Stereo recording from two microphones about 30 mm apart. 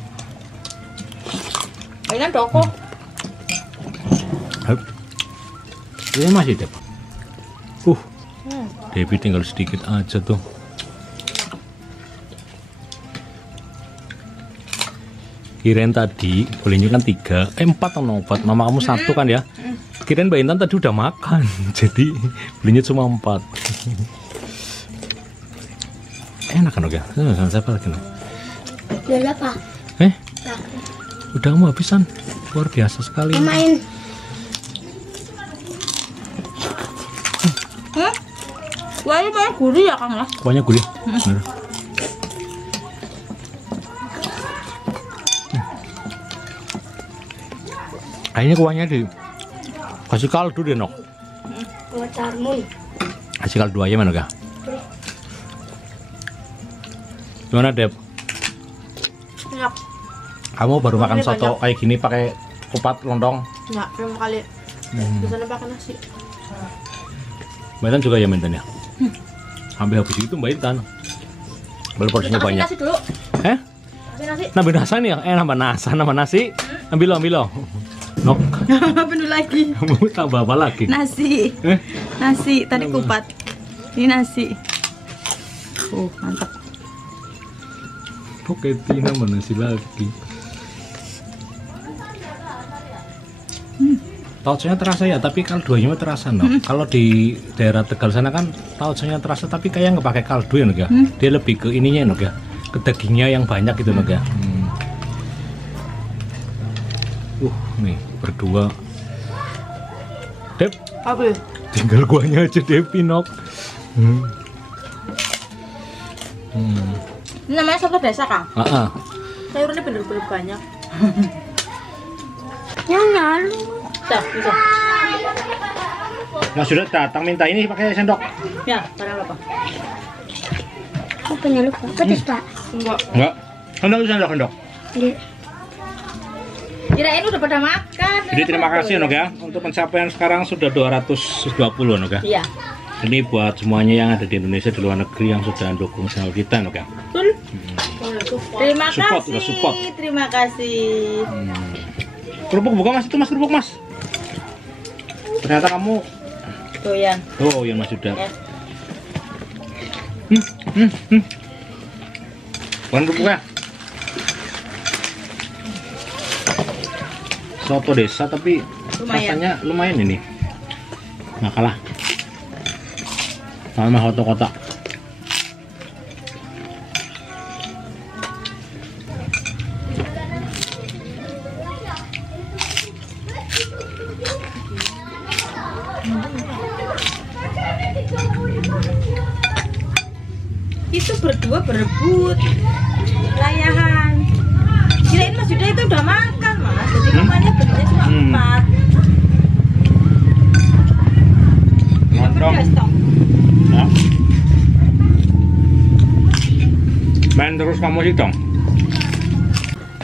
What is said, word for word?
그냥 넣고. Ini masih ada, Pak. Uh, hmm. Debbie tinggal sedikit aja tuh. Kirain tadi bolehnya kan tiga, eh empat atau empat. Mama kamu satu kan ya? Kirain Mbak Intan tadi udah makan, jadi belinya cuma empat. Enak kan, oke? Sama siapa lagi? Udah apa? Eh? Udah mau habisan, luar biasa sekali. Main. Hah? Kuahnya banyak gurih ya, Kang ya? Kuahnya gurih. Hmm. Bener. Kayaknya kuahnya di kasih kaldu deh, Nok. Kuah carmun. Kasih kaldu aja mana, Kak? Gimana, Dep? Siap. Kamu baru makan ini soto banyak. Kayak gini pakai kupat lontong? Enggak, pertama kali. Hmm. Biasanya pakai nasi. Mbak Intan juga ya, Mbak Intan ya? Hmm. Hampir habis itu Mbak Intan. Baru porsinya banyak. Nasi dulu. Eh? Kasih nasi. Nambah nasi nih ya? Eh, nambah nasi, nambah nasi. Hmm. Ambil lo, ambil lo. Nok. Penuh lagi. Kamu tambah apa lagi? Nasi. Eh? Nasi, tadi kupat. Ini nasi. Oh, mantap. Oke, Tina nambah nasi lagi. Hmm. Tauconya terasa ya, tapi kaldunya terasa, no. Hmm. Kalau di daerah Tegal sana kan tauconya terasa, tapi kayak nggak pakai kaldu ya, no, ya. Hmm. Dia lebih ke ininya, no, ya. Ke dagingnya yang banyak gitu, no, ya. Hmm. Uh, nih berdua. Dep. Apa? Tinggal guanya aja, Depi, Nok. Hmm. Hmm. Ini namanya soto desa, Kang? Ah, ah. Sayurnya bener-bener banyak. Yang lalu. Dah, bisa. Nah, sudah datang minta ini pakai sendok. Ya, barang apa? Oh, punya lupa. Pedes, Pak? Enggak. Enggak. Sendok, sendok, sendok. Iya. Kirain udah pada makan. Jadi terima kasih, Nok, ya. Untuk pencapaian sekarang sudah dua ratus dua puluh, Nok, ya. Iya. Ini buat semuanya yang ada di Indonesia, di luar negeri yang sudah mendukung channel kita, Nok, ya. Betul. Hmm. Terima support, kasih. Support. Terima kasih. Hmm. Kerupuk buka, Mas, itu Mas, kerupuk, Mas. Ternyata kamu doyan. Oh, yang Mas sudah. Ya. Hmm, hmm, hmm. Bukan kerupuknya. Soto desa tapi lumayan. Rasanya lumayan ini. Nggak kalah sama soto kota. Itu berdua berebut layahan. Kirain Mas Yuda itu udah makan, Mas. Jadi hmm? Rumahnya bentuknya cuma hmm. empat. Lontong. Ya. Main terus kamu sih dong.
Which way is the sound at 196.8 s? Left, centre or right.
Centre.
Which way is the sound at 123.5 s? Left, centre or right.
Left.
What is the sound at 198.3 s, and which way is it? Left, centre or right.
Speech, left.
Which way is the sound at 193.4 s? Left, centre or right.
Left.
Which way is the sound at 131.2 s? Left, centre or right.
Centre.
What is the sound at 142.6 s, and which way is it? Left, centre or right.
Children playing, centre.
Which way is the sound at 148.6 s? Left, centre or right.
Left.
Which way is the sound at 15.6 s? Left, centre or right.
Centre.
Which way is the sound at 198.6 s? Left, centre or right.
Centre.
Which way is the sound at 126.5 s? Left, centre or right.
Centre.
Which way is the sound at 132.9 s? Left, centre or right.
Centre.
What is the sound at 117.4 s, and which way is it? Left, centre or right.
A woman's voice, centre.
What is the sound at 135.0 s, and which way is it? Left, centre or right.
A woman's voice, centre.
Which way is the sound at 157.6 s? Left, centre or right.
Centre.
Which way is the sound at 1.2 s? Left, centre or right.
Centre.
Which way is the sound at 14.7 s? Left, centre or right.
Centre.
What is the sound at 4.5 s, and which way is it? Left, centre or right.
Music, centre.